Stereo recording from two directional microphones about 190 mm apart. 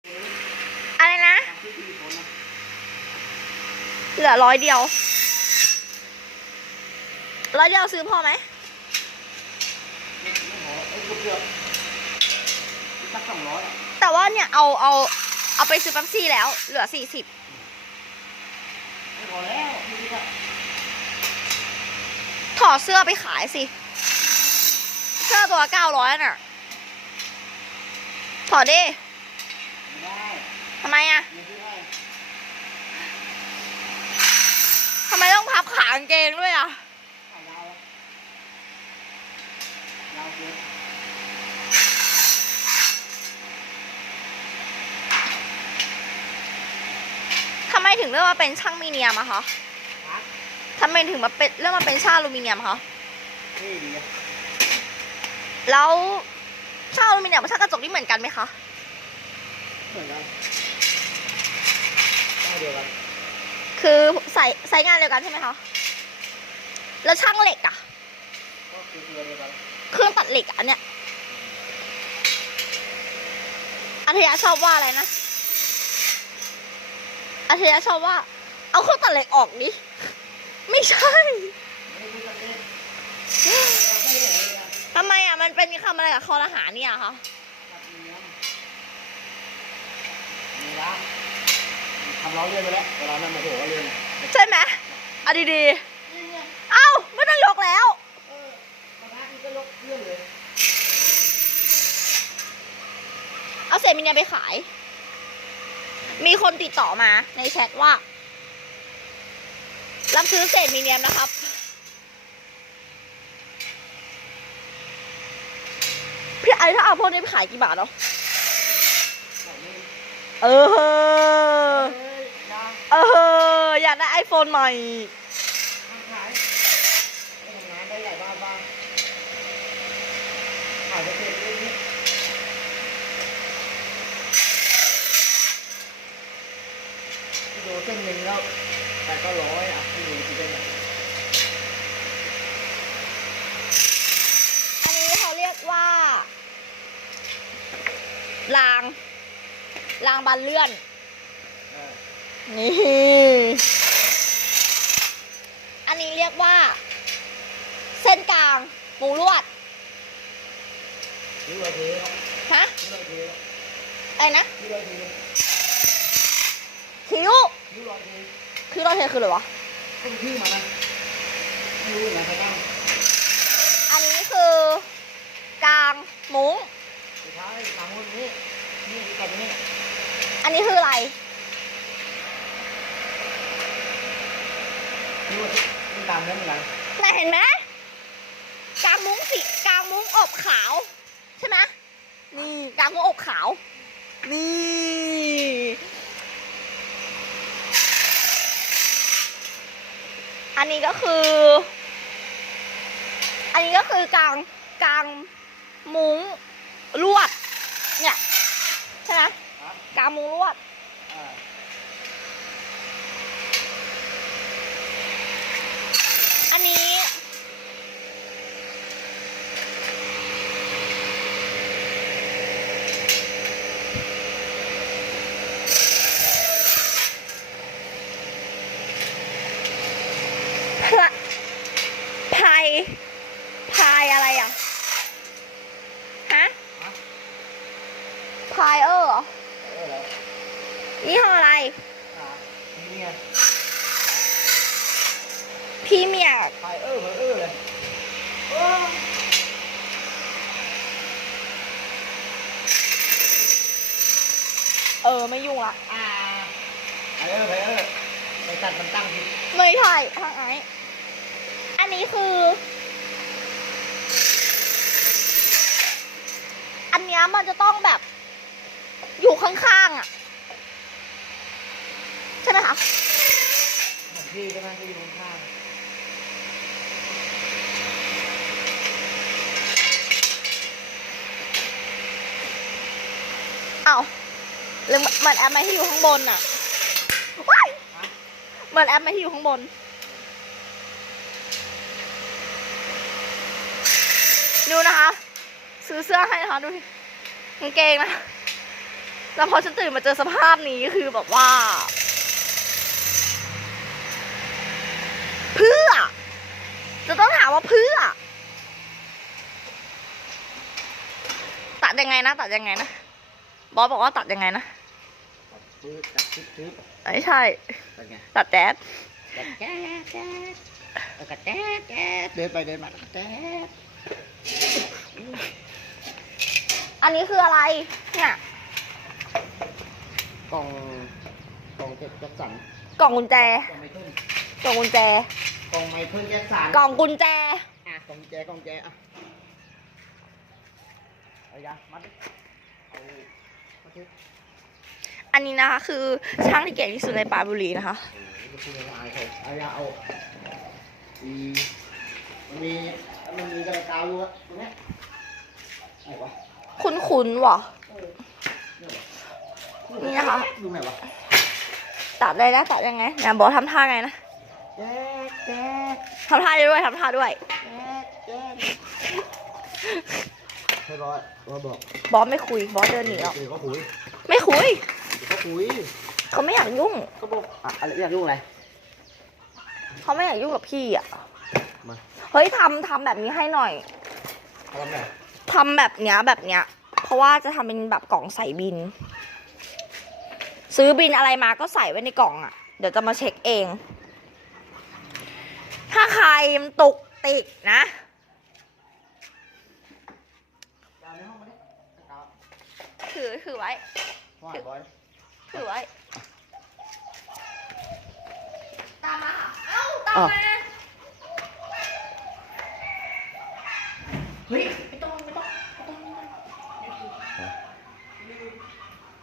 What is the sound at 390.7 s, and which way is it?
Speech, 20° left (ahead or behind).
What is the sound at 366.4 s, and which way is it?
Speech, centre (ahead or behind).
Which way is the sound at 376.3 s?
20° left (ahead or behind).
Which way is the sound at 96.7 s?
5° left (ahead or behind).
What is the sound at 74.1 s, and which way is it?
Speech, 25° left (ahead or behind).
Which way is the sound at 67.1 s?
20° left (ahead or behind).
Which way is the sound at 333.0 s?
25° left (ahead or behind).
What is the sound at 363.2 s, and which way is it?
A woman's voice, 10° right (ahead or behind).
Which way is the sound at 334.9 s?
20° left (ahead or behind).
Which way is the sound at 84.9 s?
40° left (ahead or behind).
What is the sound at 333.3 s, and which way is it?
A woman's voice, 15° left (ahead or behind).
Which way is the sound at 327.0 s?
20° left (ahead or behind).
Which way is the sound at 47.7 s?
5° left (ahead or behind).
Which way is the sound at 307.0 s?
5° left (ahead or behind).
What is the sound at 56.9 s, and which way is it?
Speech, 20° left (ahead or behind).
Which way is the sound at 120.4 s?
20° left (ahead or behind).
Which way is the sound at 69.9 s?
35° left (ahead or behind).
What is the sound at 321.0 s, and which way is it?
Speech, centre (ahead or behind).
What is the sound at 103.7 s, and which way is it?
Speech, 30° left (ahead or behind).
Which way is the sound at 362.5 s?
30° left (ahead or behind).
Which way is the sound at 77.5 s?
25° left (ahead or behind).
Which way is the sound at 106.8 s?
20° left (ahead or behind).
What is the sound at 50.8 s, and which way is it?
Speech, 10° left (ahead or behind).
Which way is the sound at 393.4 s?
25° left (ahead or behind).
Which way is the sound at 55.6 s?
5° left (ahead or behind).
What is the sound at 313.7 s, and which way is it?
Speech, centre (ahead or behind).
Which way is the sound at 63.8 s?
15° left (ahead or behind).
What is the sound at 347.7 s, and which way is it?
A woman's voice, 10° left (ahead or behind).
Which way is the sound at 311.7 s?
Centre (ahead or behind).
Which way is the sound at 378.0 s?
20° left (ahead or behind).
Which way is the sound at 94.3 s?
10° left (ahead or behind).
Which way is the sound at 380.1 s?
15° right (ahead or behind).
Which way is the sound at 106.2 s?
40° left (ahead or behind).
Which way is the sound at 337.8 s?
Centre (ahead or behind).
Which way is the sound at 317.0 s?
15° left (ahead or behind).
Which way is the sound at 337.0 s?
30° left (ahead or behind).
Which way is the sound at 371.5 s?
25° right (ahead or behind).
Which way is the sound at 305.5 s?
5° right (ahead or behind).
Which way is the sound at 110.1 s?
30° left (ahead or behind).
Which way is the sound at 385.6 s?
5° right (ahead or behind).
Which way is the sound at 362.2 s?
5° left (ahead or behind).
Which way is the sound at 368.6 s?
Centre (ahead or behind).